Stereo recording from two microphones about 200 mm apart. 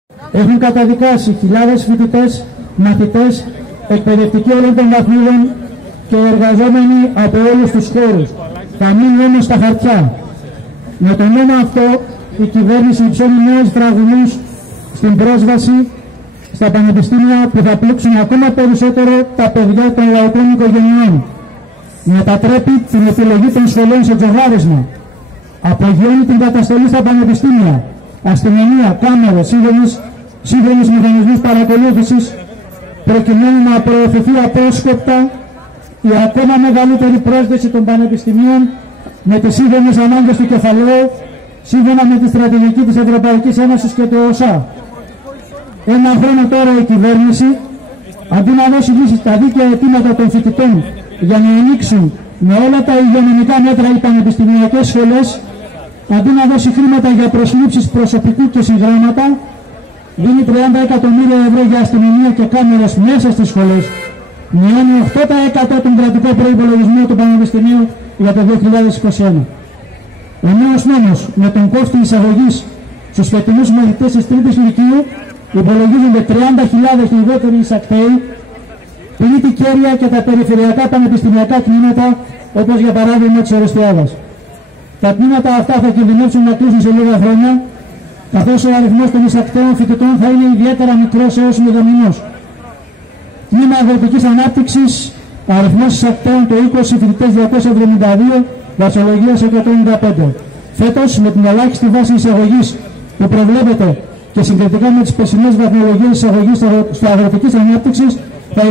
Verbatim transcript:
Έχουν καταδικάσει χιλιάδες φοιτητές, μαθητές, εκπαιδευτικοί όλων των βαθμίδων και εργαζόμενοι από όλους τους χώρους. Θα μείνει όμως στα χαρτιά. Με το νόμο αυτό η κυβέρνηση υψώνει νέους φραγμούς στην πρόσβαση στα πανεπιστήμια που θα πλήξουν ακόμα περισσότερο τα παιδιά των λαϊκών οικογενειών. Μετατρέπει την επιλογή των σχολών σε τζογάρισμα. Απογειώνει την καταστολή στα πανεπιστήμια, αστυνομία, κάμερες, σύγχρονους μηχανισμούς παρακολούθησης, προκειμένου να προωθηθεί απρόσκοπτα η ακόμα μεγαλύτερη πρόσδεση των πανεπιστημίων με τις σύγχρονες ανάγκες του κεφαλαίου, σύμφωνα με τη στρατηγική της Ευρωπαϊκής Ένωσης και του ΟΣΑ. Ένα χρόνο τώρα η κυβέρνηση, αντί να δώσει λύσεις στα δίκαια αιτήματα των φοιτητών για να ανοίξουν με όλα τα υγειονομικά μέτρα οι πανεπιστημιακές σχολές, αντί να δώσει χρήματα για προσλήψεις προσωπικού και συγγράμματα, δίνει τριάντα εκατομμύρια ευρώ για αστυνομία και κάμερες μέσα στις σχολές. Μειώνει οκτώ τοις εκατό τον κρατικό προϋπολογισμό του Πανεπιστημίου για το δύο χιλιάδες είκοσι ένα. Ο νέος νόμος με τον κόστο εισαγωγής στους φετινούς μαθητές της τρίτης λυκείου υπολογίζονται τριάντα χιλιάδες λιγότεροι εισακτέοι, πλήττει κέρια και τα περιφερειακά πανεπιστημιακά τμήματα, όπως για παράδειγμα της Ορεστιάδας. Τα τμήματα αυτά θα κινδυνεύσουν να κλείσουν σε λίγα χρόνια, καθώς ο αριθμός των εισακτέων φοιτητών θα είναι ιδιαίτερα μικρός έως μηδαμινός. Τμήμα αγροτικής ανάπτυξης, αριθμός εισακτέων το είκοσι, φοιτητές διακόσια εβδομήντα δύο, δασολογίας εκατόν ενενήντα πέντε. Φέτος, με την ελάχιστη βάση εισαγωγής που προβλέπεται και συγκριτικά με τις περσινές βαθμολογίες εισαγωγής στο αγροτικής ανάπτυξης,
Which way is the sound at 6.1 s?
60° right (ahead or behind).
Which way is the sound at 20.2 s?
45° right (ahead or behind).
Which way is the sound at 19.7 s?
55° right (ahead or behind).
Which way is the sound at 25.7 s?
45° right (ahead or behind).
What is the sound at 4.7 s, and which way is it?
A man's voice, 45° right (ahead or behind).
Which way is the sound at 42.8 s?
60° right (ahead or behind).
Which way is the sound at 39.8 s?
40° right (ahead or behind).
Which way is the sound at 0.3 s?
50° right (ahead or behind).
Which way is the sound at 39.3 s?
55° right (ahead or behind).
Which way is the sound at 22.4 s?
50° right (ahead or behind).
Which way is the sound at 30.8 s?
40° right (ahead or behind).